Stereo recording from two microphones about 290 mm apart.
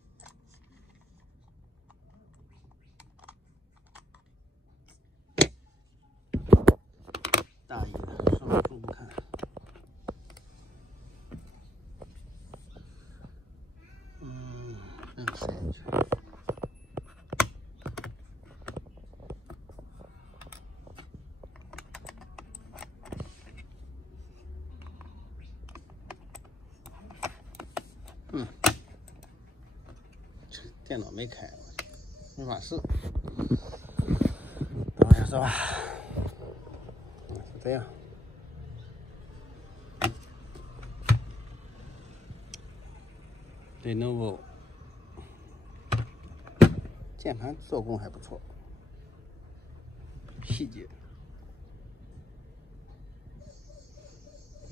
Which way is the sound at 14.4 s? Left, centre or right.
Right.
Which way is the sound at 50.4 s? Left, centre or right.
Centre.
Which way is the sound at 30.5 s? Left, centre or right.
Centre.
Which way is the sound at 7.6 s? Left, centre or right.
Centre.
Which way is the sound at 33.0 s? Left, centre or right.
Centre.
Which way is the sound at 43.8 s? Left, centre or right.
Centre.